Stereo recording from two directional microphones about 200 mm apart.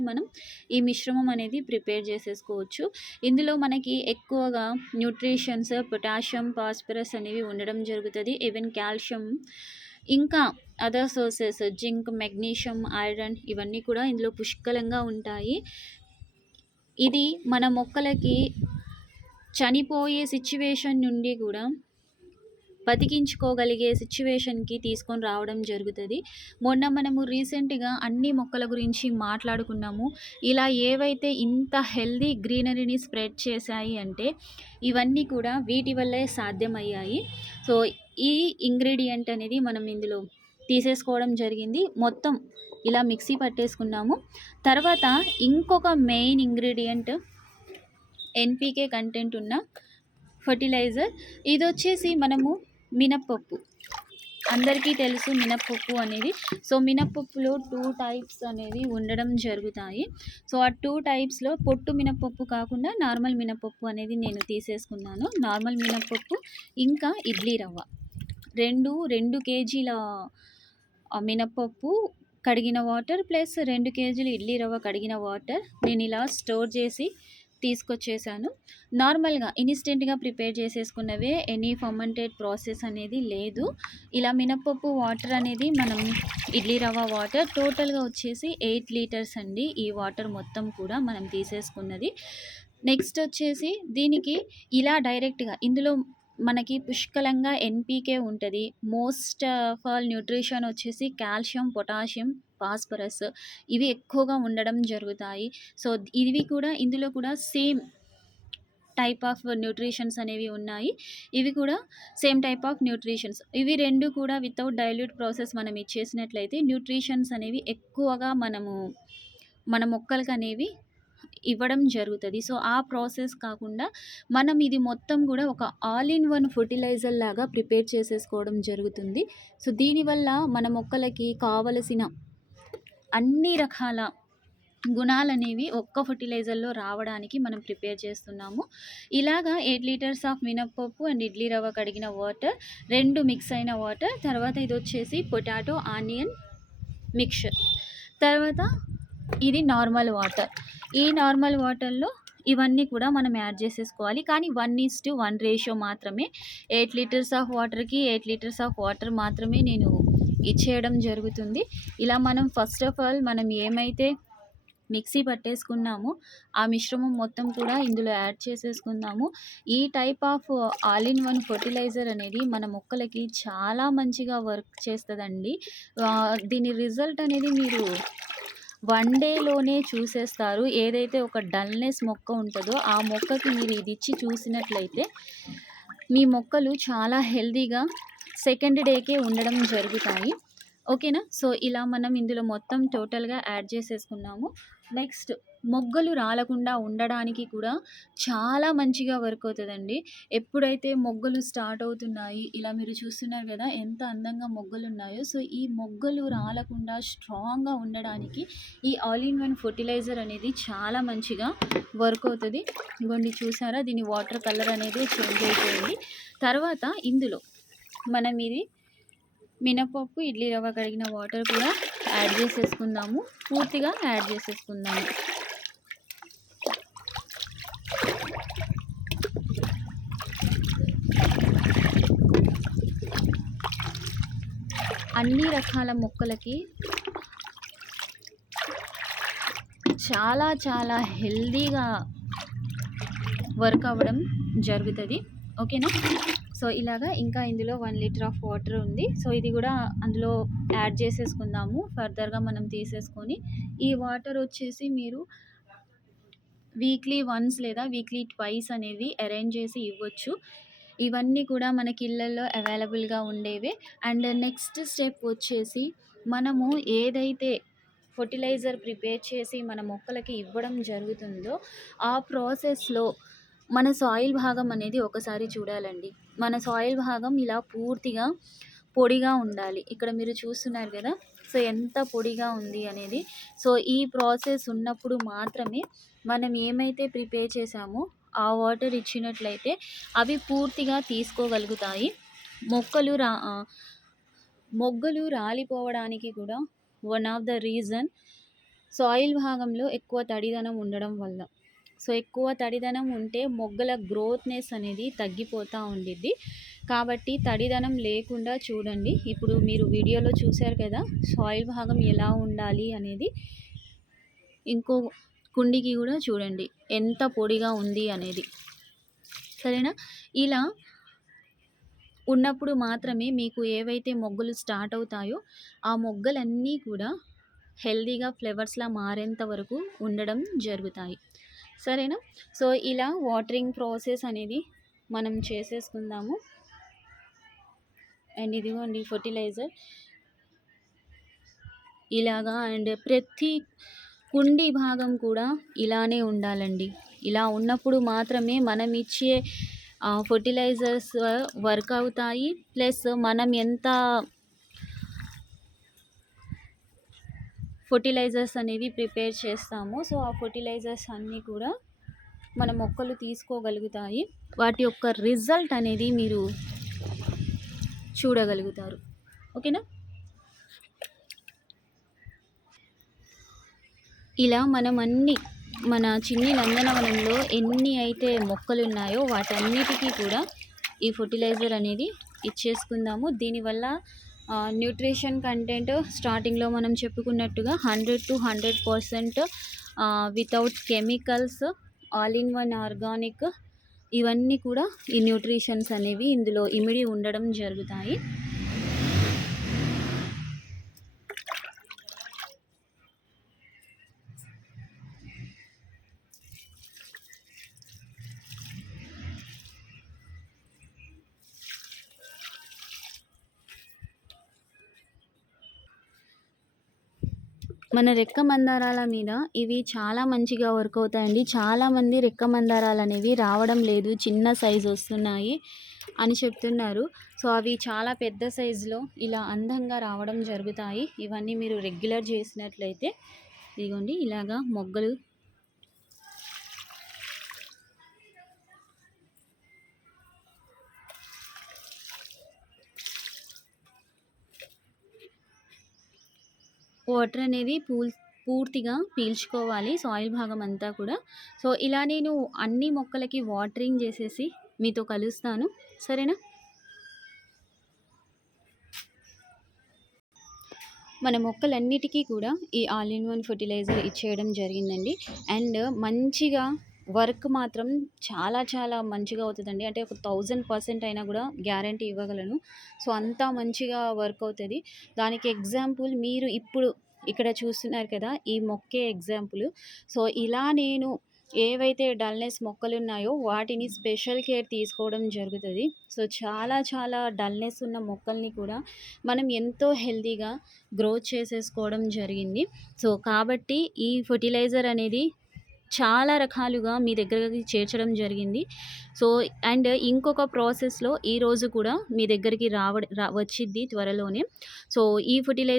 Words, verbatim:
మనం ఈ మిశ్రమం అనేది ప్రిపేర్ చేసేసుకోవచ్చు. ఇందులో మనకి ఎక్కువగా న్యూట్రిషన్స్, పొటాషియం, ఫాస్ఫరస్ అనేవి ఉండడం జరుగుతుంది. ఈవెన్ కాల్షియం, ఇంకా other sources zinc, magnesium, iron ఇవన్నీ కూడా ఇందులో పుష్కలంగా ఉంటాయి. ఇది మన మొక్కలకి చనిపోయే సిచ్యువేషన్ నుండి కూడా బతికించుకోగలిగే సిచ్యువేషన్కి తీసుకొని రావడం జరుగుతుంది. మొన్న మనము రీసెంట్గా అన్ని మొక్కల గురించి మాట్లాడుకున్నాము. ఇలా ఏవైతే ఇంత హెల్దీ గ్రీనరీని స్ప్రెడ్ చేశాయి అంటే ఇవన్నీ కూడా వీటి వల్లే సాధ్యమయ్యాయి. సో ఈ ఇంగ్రీడియంట్ అనేది మనం ఇందులో తీసేసుకోవడం జరిగింది. మొత్తం ఇలా మిక్సీ పట్టేసుకున్నాము. తర్వాత ఇంకొక మెయిన్ ఇంగ్రీడియంట్ ఎన్పికే కంటెంట్ ఉన్న ఫర్టిలైజర్. ఇది వచ్చేసి మనము మినప్పప్పు, అందరికీ తెలుసు మినప్పప్పు అనేది. సో మినప్పప్పులో టూ టైప్స్ అనేవి ఉండడం జరుగుతాయి. సో ఆ టూ టైప్స్లో పొట్టు మినప్పప్పు కాకుండా నార్మల్ మినప్పప్పు అనేది నేను తీసేసుకున్నాను. నార్మల్ మినప్పప్పు ఇంకా ఇడ్లీ రవ్వ రెండు రెండు కేజీల మినప్పప్పు కడిగిన వాటర్ ప్లస్ రెండు కేజీలు ఇడ్లీ రవ్వ కడిగిన వాటర్ నేను ఇలా స్టోర్ చేసి తీసుకొచ్చేసాను. నార్మల్గా ఇన్స్టెంట్గా ప్రిపేర్ చేసేసుకున్నవే, ఎనీ ఫర్మెంటెడ్ ప్రాసెస్ అనేది లేదు. ఇలా మినప్పప్పు వాటర్ అనేది మనం ఇడ్లీ రవ్వ వాటర్ టోటల్గా వచ్చేసి ఎయిట్ లీటర్స్ అండి. ఈ వాటర్ మొత్తం కూడా మనం తీసేసుకున్నది. నెక్స్ట్ వచ్చేసి దీనికి ఇలా డైరెక్ట్గా ఇందులో మనకి పుష్కలంగా ఎన్పికే ఉంటుంది. మోస్ట్ ఆఫ్ ఆల్ న్యూట్రిషన్ వచ్చేసి కాల్షియం, పొటాషియం, ఫాస్ఫరస్ ఇవి ఎక్కువగా ఉండడం జరుగుతాయి. సో ఇవి కూడా ఇందులో కూడా సేమ్ టైప్ ఆఫ్ న్యూట్రిషన్స్ అనేవి ఉన్నాయి. ఇవి కూడా సేమ్ టైప్ ఆఫ్ న్యూట్రిషన్స్. ఇవి రెండు కూడా వితౌట్ డైల్యూట్ ప్రాసెస్ మనం ఇచ్చేసినట్లయితే న్యూట్రిషన్స్ అనేవి ఎక్కువగా మనము మన మొక్కలకు అనేవి ఇవ్వడం జరుగుతుంది. సో ఆ ప్రాసెస్ కాకుండా మనం ఇది మొత్తం కూడా ఒక ఆల్ ఇన్ వన్ ఫర్టిలైజర్ లాగా ప్రిపేర్ చేసేసుకోవడం జరుగుతుంది. సో దీనివల్ల మన మొక్కలకి కావలసిన అన్ని రకాల గుణాలు అనేవి ఒక్క ఫర్టిలైజర్లో రావడానికి మనం ప్రిపేర్ చేస్తున్నాము. ఇలాగా ఎయిట్ లీటర్స్ ఆఫ్ మినప్పప్పు అండ్ ఇడ్లీ రవ్వ కడిగిన వాటర్, రెండు మిక్స్ అయిన వాటర్, తర్వాత ఇది వచ్చేసి పొటాటో ఆనియన్ మిక్చర్, తర్వాత ఇది నార్మల్ వాటర్. ఈ నార్మల్ వాటర్లో ఇవన్నీ కూడా మనం యాడ్ చేసేసుకోవాలి. కానీ one is to one ratio మాత్రమే. ఎయిట్ లీటర్స్ ఆఫ్ వాటర్కి ఎయిట్ లీటర్స్ ఆఫ్ వాటర్ మాత్రమే నేను ఇచ్చేయడం జరుగుతుంది. ఇలా మనం ఫస్ట్ ఆఫ్ ఆల్ మనం ఏమైతే మిక్సీ పట్టేసుకున్నామో ఆ మిశ్రమం మొత్తం కూడా ఇందులో యాడ్ చేసేసుకుందాము. ఈ type of all in one fertiliser అనేది మన మొక్కలకి చాలా మంచిగా వర్క్ చేస్తుందండి. దీని రిజల్ట్ అనేది మీరు వన్ డేలోనే చూసేస్తారు. ఏదైతే ఒక డల్నెస్ మొక్క ఉంటుందో ఆ మొక్కకి మీరు ఇది ఇచ్చి చూసినట్లయితే మీ మొక్కలు చాలా హెల్తీగా సెకండ్ డేకే ఉండడం జరుగుతాయి. ఓకేనా? సో ఇలా మనం ఇందులో మొత్తం టోటల్గా యాడ్ చేసేసుకున్నాము. నెక్స్ట్ మొగ్గలు రాలకుండా ఉండడానికి కూడా చాలా మంచిగా వర్క్ అవుతుందండి. ఎప్పుడైతే మొగ్గలు స్టార్ట్ అవుతున్నాయి, ఇలా మీరు చూస్తున్నారు కదా ఎంత అందంగా మొగ్గలు ఉన్నాయో. సో ఈ మొగ్గలు రాలకుండా స్ట్రాంగ్గా ఉండడానికి ఈ ఆల్ ఇన్ వన్ ఫర్టిలైజర్ అనేది చాలా మంచిగా వర్క్ అవుతుంది. ఇవ్వండి చూసారా, దీని వాటర్ కలర్ అనేది చేంజ్ అయిపోయింది. తర్వాత ఇందులో మనం ఇది మినపప్పు, ఇడ్లీ రవ్వ కడిగిన వాటర్ కూడా యాడ్ చేసేసుకుందాము. పూర్తిగా యాడ్ చేసేసుకుందాము. అన్ని రకాల మొక్కలకి చాలా చాలా హెల్దీగా వర్క్ అవ్వడం జరుగుతుంది. ఓకేనా? సో ఇలాగా ఇంకా ఇందులో వన్ లీటర్ ఆఫ్ వాటర్ ఉంది. సో ఇది కూడా అందులో యాడ్ చేసేసుకుందాము. ఫర్దర్గా మనం తీసేసుకొని ఈ వాటర్ వచ్చేసి మీరు వీక్లీ వన్స్ లేదా వీక్లీ ట్వైస్ అనేది అరేంజ్ చేసి ఇవ్వచ్చు. ఇవన్నీ కూడా మనకి ఇళ్ళల్లో అవైలబుల్గా ఉండేవే. అండ్ నెక్స్ట్ స్టెప్ వచ్చేసి మనము ఏదైతే ఫర్టిలైజర్ ప్రిపేర్ చేసి మన మొక్కలకి ఇవ్వడం జరుగుతుందో ఆ ప్రాసెస్లో మన సాయిల్ భాగం అనేది ఒకసారి చూడాలండి. మన సాయిల్ భాగం ఇలా పూర్తిగా పొడిగా ఉండాలి. ఇక్కడ మీరు చూస్తున్నారు కదా, సో ఎంత పొడిగా ఉంది అనేది. సో ఈ ప్రాసెస్ ఉన్నప్పుడు మాత్రమే మనం ఏమైతే ప్రిపేర్ చేసామో ఆ వాటర్ ఇచ్చినట్లయితే అవి పూర్తిగా తీసుకోగలుగుతాయి. మొక్కలు రా మొగ్గలు రాలిపోవడానికి కూడా one of the reason soil భాగంలో ఎక్కువ తడిదనం ఉండడం వల్ల. సో ఎక్కువ తడిదనం ఉంటే మొగ్గల గ్రోత్నెస్ అనేది తగ్గిపోతూ ఉండిద్ది. కాబట్టి తడిదనం లేకుండా చూడండి. ఇప్పుడు మీరు వీడియోలో చూశారు కదా సాయిల్ భాగం ఎలా ఉండాలి అనేది. ఇంకో కుండికి కూడా చూడండి ఎంత పొడిగా ఉంది అనేది, సరేనా? ఇలా ఉన్నప్పుడు మాత్రమే మీకు ఏవైతే మొగ్గలు స్టార్ట్ అవుతాయో ఆ మొగ్గలన్నీ కూడా హెల్దీగా ఫ్లవర్స్లా మారేంత వరకు ఉండడం జరుగుతాయి, సరేనా? సో ఇలా వాటరింగ్ ప్రాసెస్ అనేది మనం చేసేసుకుందాము. అండ్ ఇదిగోండి ఫర్టిలైజర్ ఇలాగా. అండ్ ప్రతి కుండి భాగం కూడా ఇలానే ఉండాలండి. ఇలా ఉన్నప్పుడు మాత్రమే మనం ఇచ్చే ఫర్టిలైజర్స్ వర్క్ అవుతాయి. ప్లస్ మనం ఎంత ఫర్టిలైజర్స్ అనేవి ప్రిపేర్ చేస్తామో సో ఆ ఫర్టిలైజర్స్ అన్నీ కూడా మన మొక్కలు తీసుకోగలుగుతాయి. వాటి యొక్క రిజల్ట్ అనేది మీరు చూడగలుగుతారు, ఓకేనా? ఇలా మనం అన్ని మన చిన్ని నందనవనంలో ఎన్ని అయితే మొక్కలు ఉన్నాయో వాటన్నిటికీ కూడా ఈ ఫర్టిలైజర్ అనేది ఇచ్చేసుకుందాము. దీనివల్ల న్యూట్రిషన్ కంటెంట్ స్టార్టింగ్లో మనం చెప్పుకున్నట్టుగా hundred to hundred percent without chemicals, all in one organic, ఇవన్నీ కూడా ఈ న్యూట్రిషన్స్ అనేవి ఇందులో ఇమిడి ఉండడం జరుగుతాయి. మన రెక్క మందారాల మీద ఇవి చాలా మంచిగా వర్క్ అవుతాయండి. చాలామంది రెక్క మందారాలు అనేవి రావడం లేదు, చిన్న సైజు వస్తున్నాయి అని చెప్తున్నారు. సో అవి చాలా పెద్ద సైజులో ఇలా అందంగా రావడం జరుగుతాయి. ఇవన్నీ మీరు రెగ్యులర్ చేసినట్లయితే ఇదిగోండి ఇలాగా మొగ్గలు వాటర్ అనేది పూల్ పూర్తిగా పీల్చుకోవాలి సాయిల్ భాగం అంతా కూడా. సో ఇలా నేను అన్ని మొక్కలకి వాటరింగ్ చేసేసి మీతో కలుస్తాను, సరేనా? మన మొక్కలన్నిటికీ కూడా ఈ ఆల్ ఇన్ వన్ ఫర్టిలైజర్ ఇచ్చేయడం జరిగిందండి. అండ్ మంచిగా వర్క్ మాత్రం చాలా చాలా మంచిగా అవుతుందండి. అంటే ఒక థౌజండ్ పర్సెంట్ అయినా కూడా గ్యారంటీ ఇవ్వగలను. సో అంతా మంచిగా వర్క్ అవుతుంది. దానికి ఎగ్జాంపుల్ మీరు ఇప్పుడు ఇక్కడ చూస్తున్నారు కదా, ఈ మొక్కే ఎగ్జాంపుల్. సో ఇలా నేను ఏవైతే డల్నెస్ మొక్కలు ఉన్నాయో వాటిని స్పెషల్ కేర్ తీసుకోవడం జరుగుతుంది. సో చాలా చాలా డల్నెస్ ఉన్న మొక్కల్ని కూడా మనం ఎంతో హెల్తీగా గ్రోత్ చేసేసుకోవడం జరిగింది. సో కాబట్టి ఈ ఫర్టిలైజర్ అనేది చాలా రకాలుగా మీ దగ్గరికి చేర్చడం జరిగింది. సో అండ్ ఇంకొక ప్రాసెస్లో ఈరోజు కూడా మీ దగ్గరికి రావ వచ్చిద్ది త్వరలోనే. సో ఈ ఫర్టిలైజర్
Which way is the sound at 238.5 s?
10° right (ahead or behind).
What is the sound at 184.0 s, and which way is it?
A woman's voice, 15° right (ahead or behind).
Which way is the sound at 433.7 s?
5° right (ahead or behind).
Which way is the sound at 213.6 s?
5° right (ahead or behind).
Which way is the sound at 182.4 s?
20° right (ahead or behind).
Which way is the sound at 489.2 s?
Centre (ahead or behind).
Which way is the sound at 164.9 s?
20° left (ahead or behind).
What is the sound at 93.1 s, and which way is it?
Speech, centre (ahead or behind).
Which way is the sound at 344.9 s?
15° right (ahead or behind).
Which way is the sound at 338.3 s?
10° left (ahead or behind).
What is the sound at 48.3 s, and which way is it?
A woman's voice, 5° left (ahead or behind).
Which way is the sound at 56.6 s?
Centre (ahead or behind).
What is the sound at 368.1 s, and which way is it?
A woman's voice, 10° left (ahead or behind).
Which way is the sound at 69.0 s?
Centre (ahead or behind).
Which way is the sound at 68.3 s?
Centre (ahead or behind).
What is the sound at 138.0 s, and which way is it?
Speech, 5° left (ahead or behind).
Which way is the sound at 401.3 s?
Centre (ahead or behind).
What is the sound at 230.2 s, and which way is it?
Trickle, 15° right (ahead or behind).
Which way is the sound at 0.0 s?
5° right (ahead or behind).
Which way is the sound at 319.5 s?
Centre (ahead or behind).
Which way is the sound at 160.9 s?
10° right (ahead or behind).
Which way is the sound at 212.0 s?
10° right (ahead or behind).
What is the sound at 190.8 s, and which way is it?
A woman's voice, 5° right (ahead or behind).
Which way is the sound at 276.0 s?
5° left (ahead or behind).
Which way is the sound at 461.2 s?
Centre (ahead or behind).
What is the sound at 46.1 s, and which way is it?
Speech, centre (ahead or behind).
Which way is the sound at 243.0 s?
5° right (ahead or behind).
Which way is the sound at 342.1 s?
5° left (ahead or behind).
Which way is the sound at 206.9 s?
20° left (ahead or behind).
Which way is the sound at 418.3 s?
15° left (ahead or behind).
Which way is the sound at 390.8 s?
5° right (ahead or behind).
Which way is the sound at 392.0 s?
15° left (ahead or behind).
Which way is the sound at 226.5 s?
10° right (ahead or behind).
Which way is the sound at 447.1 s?
Centre (ahead or behind).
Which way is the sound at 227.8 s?
5° right (ahead or behind).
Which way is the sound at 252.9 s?
10° left (ahead or behind).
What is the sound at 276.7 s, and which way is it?
Speech, 5° left (ahead or behind).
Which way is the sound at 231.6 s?
10° right (ahead or behind).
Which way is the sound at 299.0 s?
5° right (ahead or behind).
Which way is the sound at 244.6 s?
10° left (ahead or behind).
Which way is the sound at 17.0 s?
5° right (ahead or behind).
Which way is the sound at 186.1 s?
10° right (ahead or behind).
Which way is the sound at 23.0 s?
Centre (ahead or behind).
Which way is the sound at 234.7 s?
Centre (ahead or behind).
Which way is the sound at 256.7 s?
Centre (ahead or behind).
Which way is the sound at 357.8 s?
5° left (ahead or behind).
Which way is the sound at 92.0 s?
Centre (ahead or behind).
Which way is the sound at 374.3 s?
Centre (ahead or behind).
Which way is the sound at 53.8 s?
10° right (ahead or behind).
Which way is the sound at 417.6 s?
35° left (ahead or behind).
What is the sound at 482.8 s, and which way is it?
A woman's voice, centre (ahead or behind).